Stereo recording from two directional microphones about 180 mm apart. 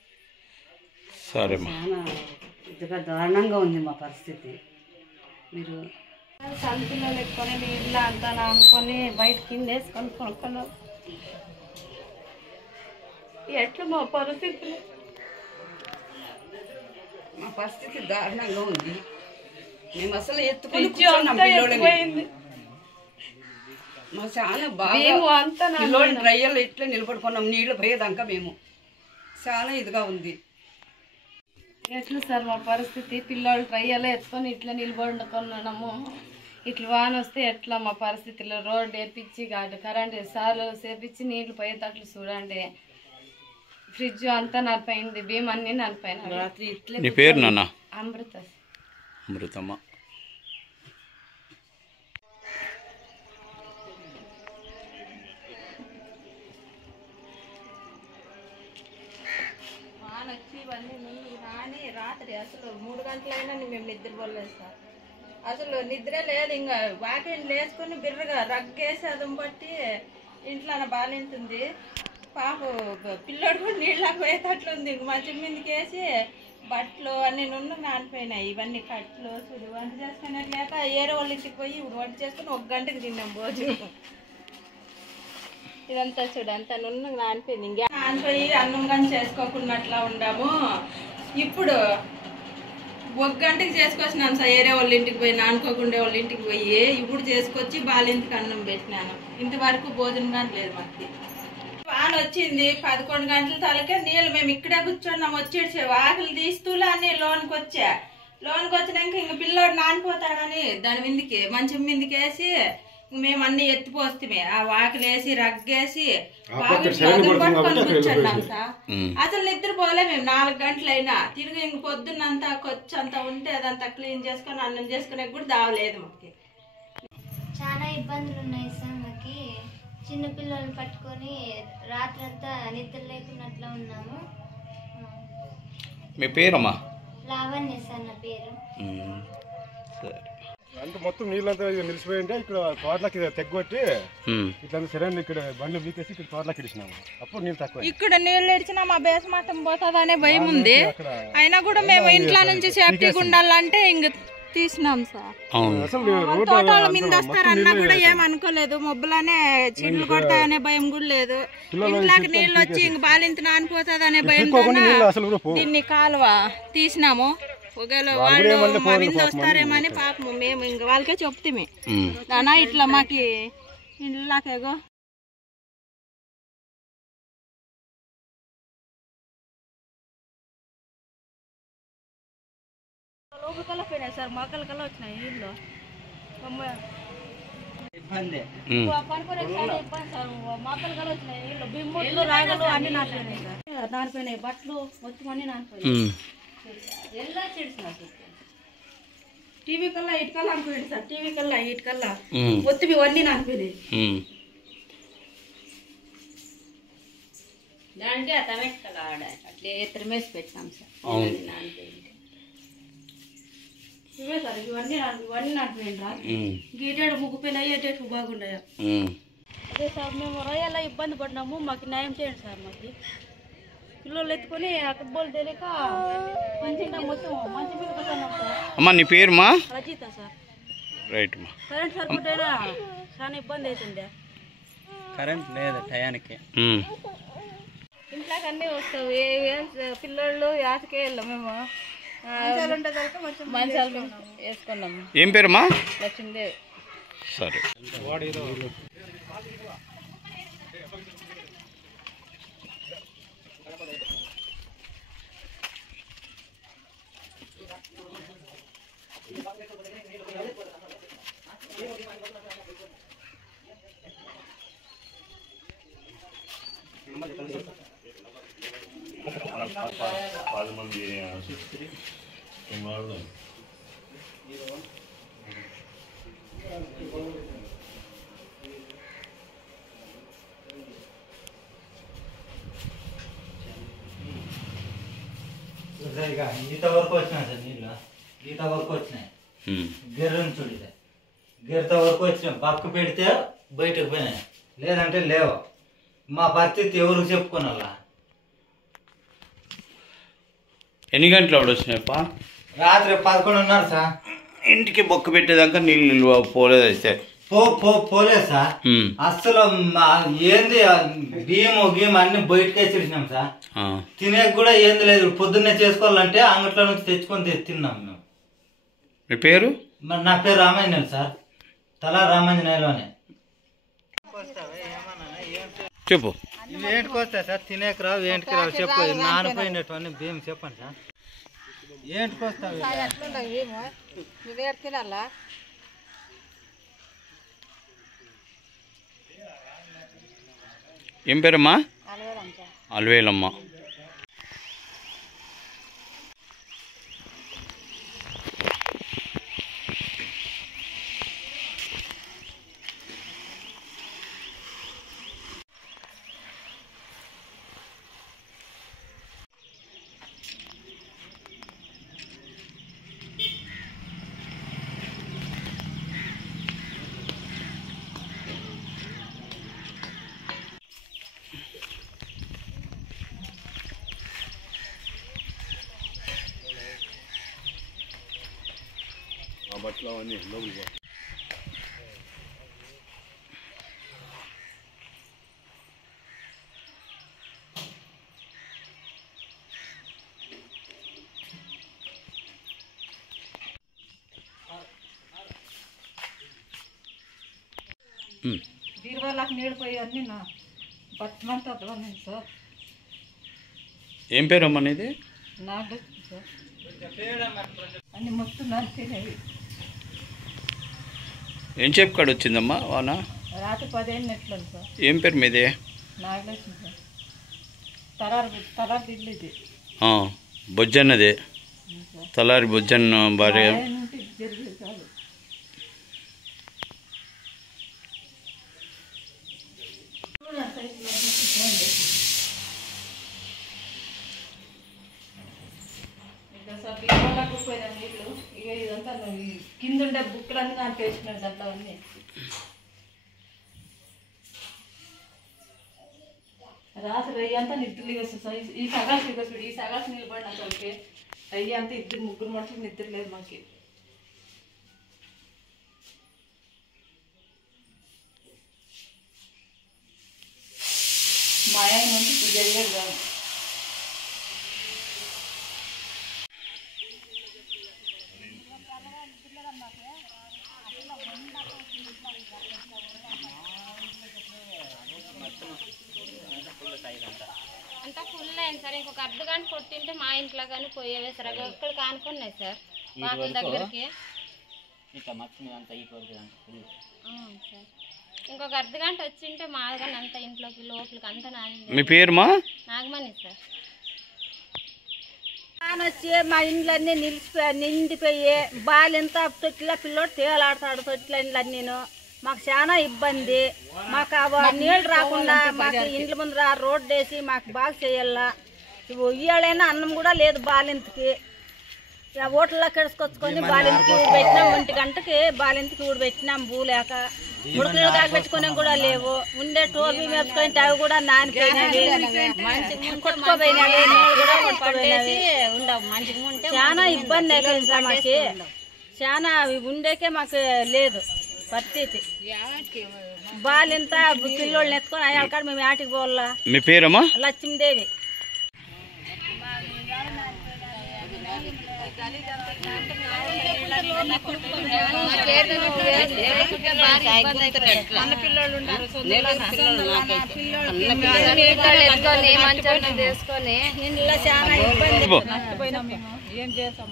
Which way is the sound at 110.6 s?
60° right (ahead or behind).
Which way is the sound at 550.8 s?
Centre (ahead or behind).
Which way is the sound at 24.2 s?
25° right (ahead or behind).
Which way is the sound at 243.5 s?
25° right (ahead or behind).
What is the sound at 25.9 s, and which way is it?
A man's voice, 25° right (ahead or behind).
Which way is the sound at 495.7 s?
Centre (ahead or behind).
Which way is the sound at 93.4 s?
70° right (ahead or behind).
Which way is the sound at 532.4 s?
55° right (ahead or behind).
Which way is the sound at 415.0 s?
Centre (ahead or behind).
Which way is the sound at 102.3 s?
5° left (ahead or behind).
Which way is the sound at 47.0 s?
Centre (ahead or behind).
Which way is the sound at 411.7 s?
Centre (ahead or behind).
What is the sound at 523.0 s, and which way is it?
Speech, centre (ahead or behind).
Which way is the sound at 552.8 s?
Centre (ahead or behind).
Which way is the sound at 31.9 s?
Centre (ahead or behind).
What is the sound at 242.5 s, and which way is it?
Speech, 10° left (ahead or behind).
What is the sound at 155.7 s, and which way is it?
Speech, 15° left (ahead or behind).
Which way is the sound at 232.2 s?
10° left (ahead or behind).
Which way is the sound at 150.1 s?
70° right (ahead or behind).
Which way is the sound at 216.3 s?
15° right (ahead or behind).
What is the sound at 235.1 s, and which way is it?
Speech, 65° right (ahead or behind).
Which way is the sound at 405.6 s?
10° right (ahead or behind).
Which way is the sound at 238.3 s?
5° right (ahead or behind).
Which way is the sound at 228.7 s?
Centre (ahead or behind).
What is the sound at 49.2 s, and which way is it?
A man's voice, centre (ahead or behind).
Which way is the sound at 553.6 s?
20° right (ahead or behind).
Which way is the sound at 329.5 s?
5° left (ahead or behind).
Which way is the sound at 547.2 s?
20° right (ahead or behind).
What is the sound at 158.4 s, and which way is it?
Speech, 30° right (ahead or behind).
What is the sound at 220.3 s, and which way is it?
Speech, centre (ahead or behind).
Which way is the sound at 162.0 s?
70° right (ahead or behind).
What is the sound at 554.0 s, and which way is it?
Speech, 50° right (ahead or behind).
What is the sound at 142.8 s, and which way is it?
Speech, centre (ahead or behind).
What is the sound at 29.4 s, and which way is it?
A man's voice, 25° right (ahead or behind).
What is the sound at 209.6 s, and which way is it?
Speech, 40° left (ahead or behind).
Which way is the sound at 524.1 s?
10° right (ahead or behind).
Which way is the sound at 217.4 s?
60° right (ahead or behind).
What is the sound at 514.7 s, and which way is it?
Speech, 30° right (ahead or behind).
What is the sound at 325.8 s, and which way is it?
A man's voice, 5° right (ahead or behind).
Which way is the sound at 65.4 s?
15° right (ahead or behind).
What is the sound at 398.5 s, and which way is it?
Speech, 10° right (ahead or behind).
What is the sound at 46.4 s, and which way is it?
Speech, 30° right (ahead or behind).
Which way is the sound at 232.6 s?
Centre (ahead or behind).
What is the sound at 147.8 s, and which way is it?
Speech, 60° right (ahead or behind).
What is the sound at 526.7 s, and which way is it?
Speech, 5° left (ahead or behind).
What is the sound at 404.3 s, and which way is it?
Speech, centre (ahead or behind).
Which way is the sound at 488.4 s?
5° right (ahead or behind).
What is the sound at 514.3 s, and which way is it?
Speech, 5° right (ahead or behind).